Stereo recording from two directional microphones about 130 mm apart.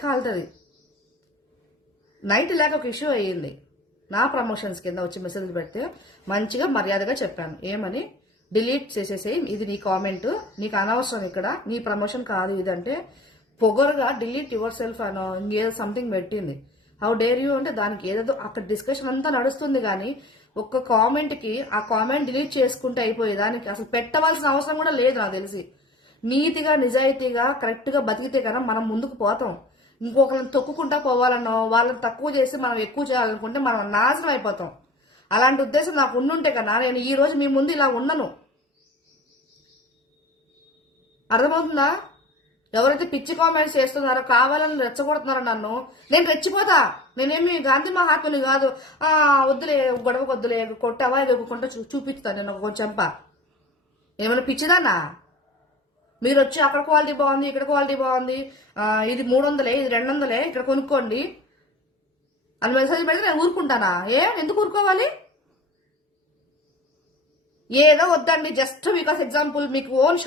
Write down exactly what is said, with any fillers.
కాలుతుంది. నైట్ ఇలాగ ఒక ఇష్యూ అయ్యింది. నా ప్రమోషన్స్ కింద వచ్చి మెసేజ్ పెడితే మంచిగా మర్యాదగా చెప్పాను, ఏమని, డిలీట్ చేసేసేయి, ఇది నీ కామెంట్, నీకు అనవసరం, ఇక్కడ నీ ప్రమోషన్ కాదు ఇదంటే పొగరుగా డిలీట్ యువర్ సెల్ఫ్ అనో ఇంకేదో సంథింగ్ పెట్టింది. హౌ డేర్ యూ అంటే దానికి ఏదో అక్కడ డిస్కషన్ అంతా నడుస్తుంది కానీ ఒక్క కామెంట్కి ఆ కామెంట్ డిలీట్ చేసుకుంటే అయిపోయే దానికి అసలు పెట్టవలసిన అవసరం కూడా లేదు. నాకు తెలిసి నీతిగా నిజాయితీగా కరెక్ట్గా బతికితే కన్నా మనం ముందుకు పోతాం. ఇంకొకరిని తొక్కుకుంటా పోవాలనో వాళ్ళని తక్కువ చేసి మనం ఎక్కువ చేయాలనుకుంటే మనం నాశనం అయిపోతాం. అలాంటి ఉద్దేశం నాకు ఉండుంటే కన్నా నేను ఈ రోజు మీ ముందు ఇలా ఉండను. అర్థమవుతుందా? ఎవరైతే పిచ్చి కామెంట్స్ చేస్తున్నారో, కావాలని రెచ్చగొడుతున్నారో నన్ను, నేను రెచ్చిపోతా. నేనేమి గాంధీ మహాత్ముని కాదు, ఆ వద్దులే గొడవ వద్దులే కొట్టావా ఎదుగుకుంటా చూ చూపిస్తాను నేను ఒక చెంప. ఏమైనా పిచ్చిదానా? మీరు వచ్చి అక్కడ క్వాలిటీ బాగుంది, ఇక్కడ క్వాలిటీ బాగుంది, ఇది మూడు వందలే ఇది రెండు వందలే ఇక్కడ కొనుక్కోండి అని మెసేజ్ పెడితే నేను ఊరుకుంటానా? ఏ ఎందుకు ఊరుకోవాలి? ఏదో వద్దండి, జస్ట్ బికాస్ ఎగ్జాంపుల్ మీకు ఓన్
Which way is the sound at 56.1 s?
35° left (ahead or behind).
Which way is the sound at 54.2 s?
30° left (ahead or behind).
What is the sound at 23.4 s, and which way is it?
Speech, 35° left (ahead or behind).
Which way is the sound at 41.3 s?
35° left (ahead or behind).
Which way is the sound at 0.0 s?
35° left (ahead or behind).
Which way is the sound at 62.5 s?
35° left (ahead or behind).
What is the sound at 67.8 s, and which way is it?
A woman's voice, 30° left (ahead or behind).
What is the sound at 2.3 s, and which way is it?
A woman's voice, 30° left (ahead or behind).